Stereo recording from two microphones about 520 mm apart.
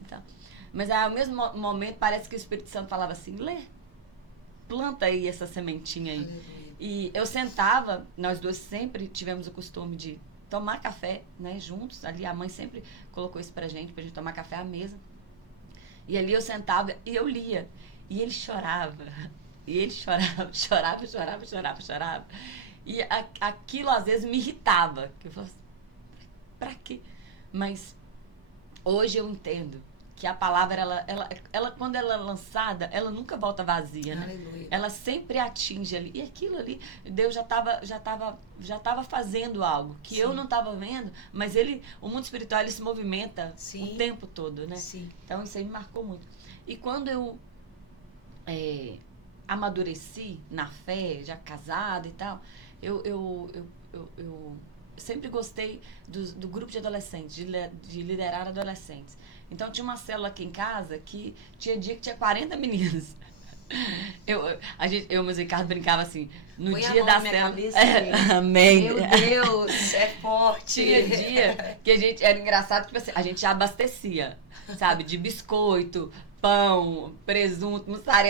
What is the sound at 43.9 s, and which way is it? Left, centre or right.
Speech, right.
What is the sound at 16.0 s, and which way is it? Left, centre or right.
Speech, right.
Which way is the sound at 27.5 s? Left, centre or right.
Right.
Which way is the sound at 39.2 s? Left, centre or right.
Right.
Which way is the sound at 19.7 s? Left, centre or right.
Right.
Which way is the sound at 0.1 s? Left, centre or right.
Right.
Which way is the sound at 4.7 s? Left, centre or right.
Right.